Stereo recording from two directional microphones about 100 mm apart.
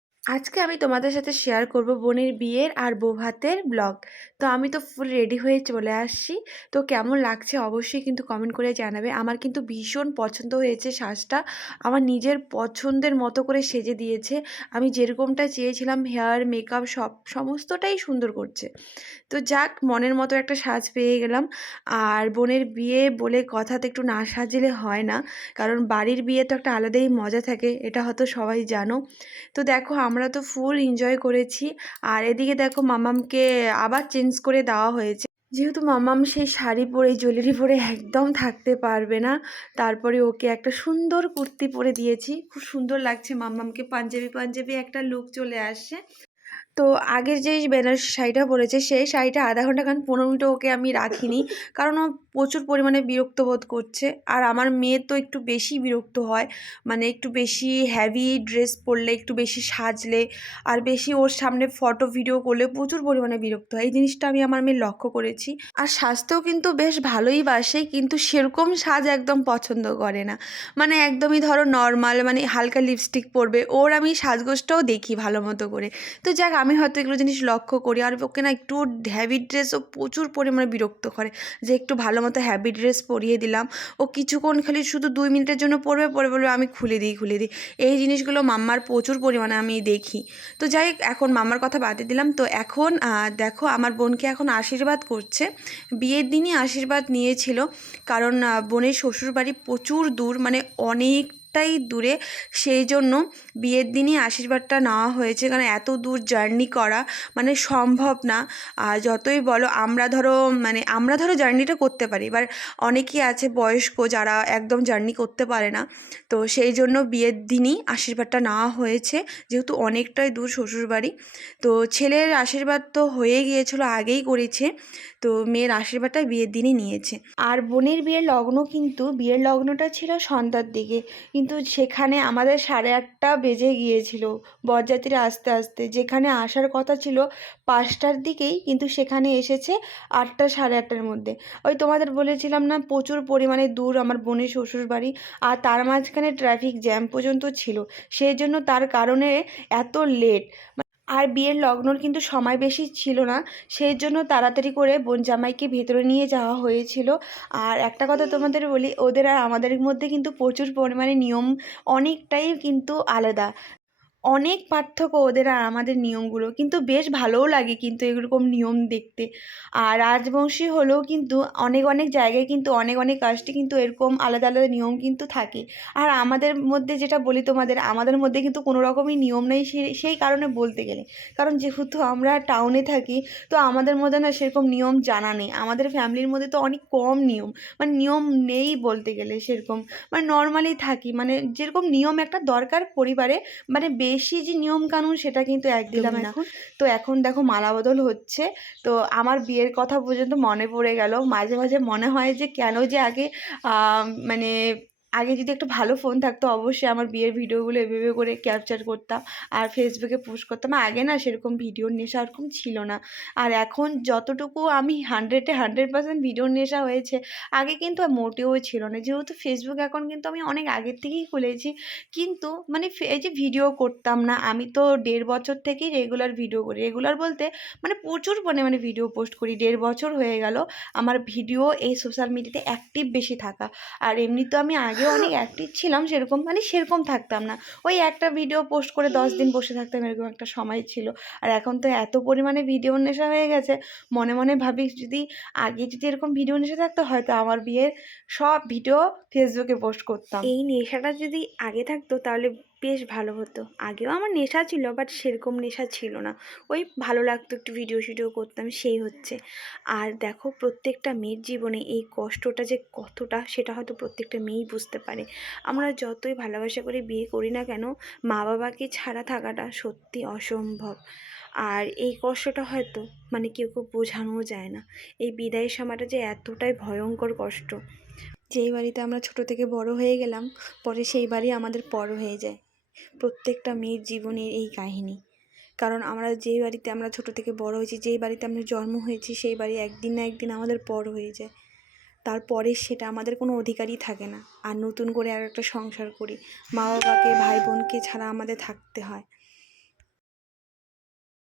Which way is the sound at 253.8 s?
5° right (ahead or behind).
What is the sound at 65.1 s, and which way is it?
Speech, 10° left (ahead or behind).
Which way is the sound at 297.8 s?
30° right (ahead or behind).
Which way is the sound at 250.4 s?
5° right (ahead or behind).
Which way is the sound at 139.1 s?
35° right (ahead or behind).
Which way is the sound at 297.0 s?
30° right (ahead or behind).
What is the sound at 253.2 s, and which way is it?
Speech, 15° right (ahead or behind).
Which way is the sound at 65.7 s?
35° right (ahead or behind).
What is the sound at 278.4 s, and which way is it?
A woman's voice, 45° right (ahead or behind).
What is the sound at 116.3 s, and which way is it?
Speech, 5° left (ahead or behind).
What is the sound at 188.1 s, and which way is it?
A woman's voice, 5° right (ahead or behind).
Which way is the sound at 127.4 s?
30° right (ahead or behind).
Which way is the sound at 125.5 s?
10° right (ahead or behind).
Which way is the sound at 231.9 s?
15° right (ahead or behind).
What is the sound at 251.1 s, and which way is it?
Speech, 15° left (ahead or behind).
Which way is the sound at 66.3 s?
20° right (ahead or behind).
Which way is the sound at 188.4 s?
20° right (ahead or behind).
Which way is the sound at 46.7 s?
15° right (ahead or behind).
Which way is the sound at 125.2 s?
Centre (ahead or behind).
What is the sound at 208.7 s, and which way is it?
Speech, 20° right (ahead or behind).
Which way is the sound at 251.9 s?
15° right (ahead or behind).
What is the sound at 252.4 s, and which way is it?
Speech, centre (ahead or behind).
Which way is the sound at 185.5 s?
20° right (ahead or behind).